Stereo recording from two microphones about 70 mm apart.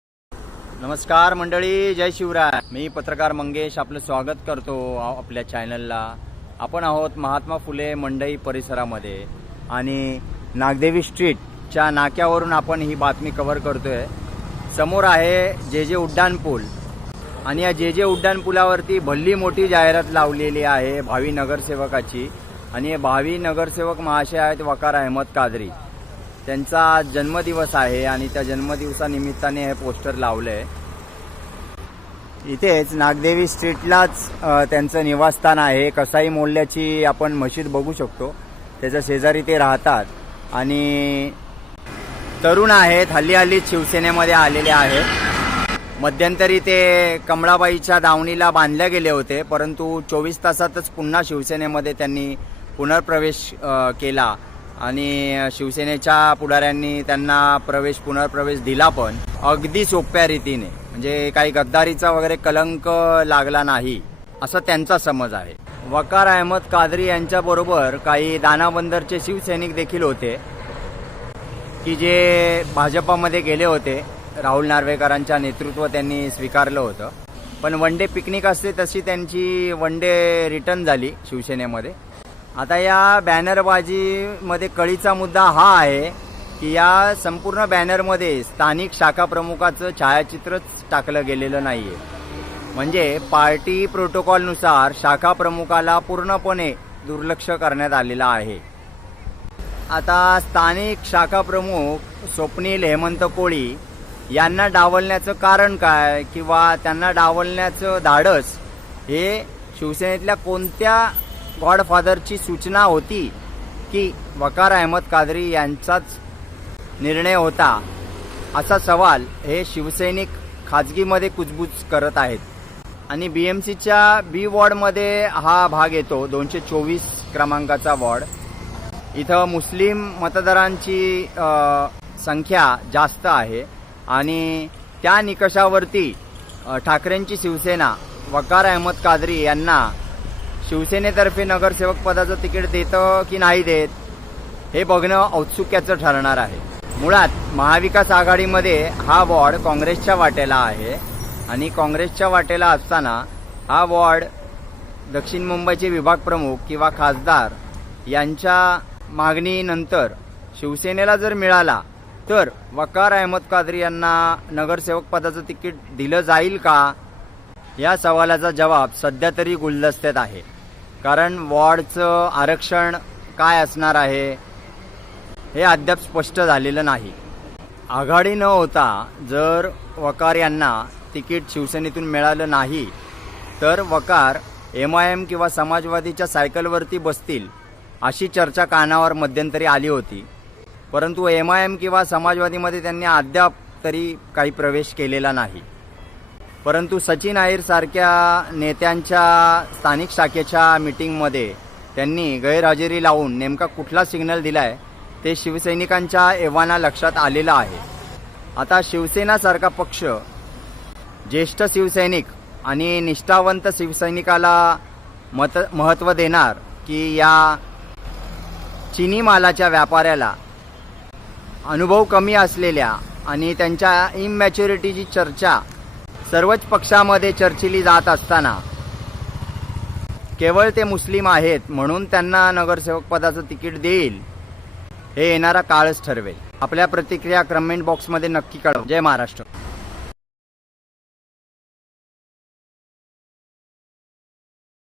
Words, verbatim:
नमस्कार मंडळी, जय शिवराय। मी पत्रकार मंगेश आपलं स्वागत करतो आपल्या चॅनलला। आपण आहोत महात्मा फुले मंडई परिसरामध्ये आणि नागदेवी स्ट्रीटच्या नाक्यावरून आपण ही बातमी कव्हर करतोय। समोर आहे जे जे उड्डाण पूल आणि या जे जे उड्डाण पुलावरती भल्ली मोठी जाहिरात लावलेली आहे भावी नगरसेवकाची। आणि हे भावी नगरसेवक महाशय आहेत वकार अहमद कादरी। त्यांचा जन्मदिवस आहे आणि त्या जन्मदिवसानिमित्ताने हे पोस्टर लावलंय। इथेच नागदेवी स्ट्रीटलाच त्यांचं निवासस्थान आहे। कसाई मोल्ल्याची आपण मशीद बघू शकतो, त्याच्या शेजारी ते राहतात आणि तरुण आहेत, हल्ली हल्ली शिवसेनेमध्ये आलेले आहेत। मध्यंतरी ते कमळाबाईच्या दावणीला बांधले गेले होते, परंतु चोवीस तासातच पुन्हा शिवसेनेमध्ये त्यांनी पुनर्प्रवेश केला आणि शिवसेनेच्या पुढाऱ्यांनी त्यांना प्रवेश पुनर्प्रवेश दिला, पण अगदी सोप्या रीतीने, म्हणजे काही गद्दारीचा वगैरे कलंक लागला नाही असं त्यांचा समज आहे। वकार अहमद कादरी यांच्याबरोबर काही दानाबंदरचे शिवसैनिक देखील होते की जे भाजपामध्ये गेले होते। राहुल नार्वेकरांच्या नेतृत्व त्यांनी स्वीकारलं होतं, पण वन डे पिकनिक असते तशी त्यांची वन डे रिटर्न झाली शिवसेनेमध्ये। आता या बॅनरबाजीमध्ये कळीचा मुद्दा हा आहे की या संपूर्ण बॅनरमध्ये स्थानिक शाखा प्रमुखाचं छायाचित्रच टाकलं गेलेलं नाहीये। म्हणजे पार्टी प्रोटोकॉलनुसार शाखा प्रमुखाला पूर्णपणे दुर्लक्ष करण्यात आलेलं आहे। आता स्थानिक शाखा प्रमुख स्वप्नील हेमंत कोळी यांना डावलण्याचं कारण काय किंवा त्यांना डावलण्याचं धाडस हे शिवसेनेतल्या कोणत्या गॉडफादरची सूचना होती की वकार अहमद कादरी यांचाच निर्णय होता, असा सवाल हे शिवसैनिक खाजगीमध्ये कुजबूज करत आहेत। आणि बीएमसीच्या बी वॉर्डमध्ये हा भाग येतो, दोनशे चोवीस क्रमांकाचा वॉर्ड। इथं मुस्लिम मतदारांची संख्या जास्त आहे आणि त्या निकषावरती ठाकरेंची शिवसेना वकार अहमद कादरी यांना शिवसेनेतर्फे नगरसेवक पदाचं तिकीट देतं की नाही देत हे बघणं औत्सुक्याचं ठरणार आहे। मुळात महाविकास आघाडीमध्ये हा वॉर्ड काँग्रेसच्या वाटेला आहे आणि काँग्रेसच्या वाटेला असताना हा वॉर्ड दक्षिण मुंबईचे विभाग प्रमुख किंवा खासदार यांच्या मागणीनंतर शिवसेनेला जर मिळाला तर वकार अहमद कादरी यांना नगरसेवक पदाचं तिकीट दिलं जाईल का, या सवालाचा जवाब सध्या तरी गुलदस्त्यात आहे। कारण वॉर्डचं आरक्षण काय असणार आहे हे अद्याप स्पष्ट झालेलं नाही। आघाडी न होता जर वकार यांना तिकीट शिवसेनेतून मिळालं नाही तर वकार एम आय एम किंवा समाजवादीच्या सायकलवरती बसतील अशी चर्चा कानावर मध्यंतरी आली होती, परंतु एम आय एम किंवा समाजवादीमध्ये त्यांनी अद्याप तरी काही प्रवेश केलेला नाही। परंतु सचिन अहिर सारख्या नेत्यांच्या स्थानिक शाखेच्या मीटिंगमध्ये त्यांनी गैरहजेरी लावून नेमका कुठला सिग्नल दिलाय ते शिवसैनिकांच्या एव्हाना लक्षात आलेलं आहे। आता शिवसेनासारखा पक्ष ज्येष्ठ शिवसैनिक आणि निष्ठावंत शिवसैनिकाला मत महत्त्व देणार की या चिनी मालाच्या व्यापाऱ्याला अनुभव कमी असलेल्या आणि त्यांच्या इमॅच्युरिटीची चर्चा सर्वच पक्षामध्ये चर्चिली जात असताना केवळ ते मुस्लिम आहेत म्हणून त्यांना नगरसेवक पदाचं तिकीट देईल हे येणारा काळच ठरवेल। आपल्या प्रतिक्रिया कमेंट बॉक्समध्ये नक्की कळवा। जय महाराष्ट्र।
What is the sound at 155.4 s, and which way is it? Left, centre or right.
Speech, centre.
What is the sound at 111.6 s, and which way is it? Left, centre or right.
A man's voice, left.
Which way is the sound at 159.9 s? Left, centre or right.
Centre.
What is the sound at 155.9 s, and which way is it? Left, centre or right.
Speech, centre.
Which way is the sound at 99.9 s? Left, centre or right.
Left.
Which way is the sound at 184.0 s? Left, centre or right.
Left.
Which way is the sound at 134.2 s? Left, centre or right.
Centre.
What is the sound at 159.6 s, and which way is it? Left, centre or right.
A man's voice, centre.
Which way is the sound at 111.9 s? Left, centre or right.
Left.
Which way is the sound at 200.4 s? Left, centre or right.
Centre.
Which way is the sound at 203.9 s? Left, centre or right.
Centre.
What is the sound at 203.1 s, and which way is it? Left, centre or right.
A man's voice, centre.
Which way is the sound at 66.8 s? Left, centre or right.
Left.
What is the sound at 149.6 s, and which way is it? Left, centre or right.
Speech, centre.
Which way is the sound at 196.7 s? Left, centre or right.
Left.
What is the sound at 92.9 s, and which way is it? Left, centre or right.
Speech, left.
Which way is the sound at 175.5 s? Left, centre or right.
Left.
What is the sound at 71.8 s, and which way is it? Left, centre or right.
Speech, left.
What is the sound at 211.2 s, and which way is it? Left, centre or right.
Speech, centre.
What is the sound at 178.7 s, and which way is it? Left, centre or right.
Speech, left.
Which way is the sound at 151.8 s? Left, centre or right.
Centre.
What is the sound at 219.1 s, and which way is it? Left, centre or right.
Speech, left.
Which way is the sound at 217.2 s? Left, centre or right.
Left.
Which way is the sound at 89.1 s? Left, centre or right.
Left.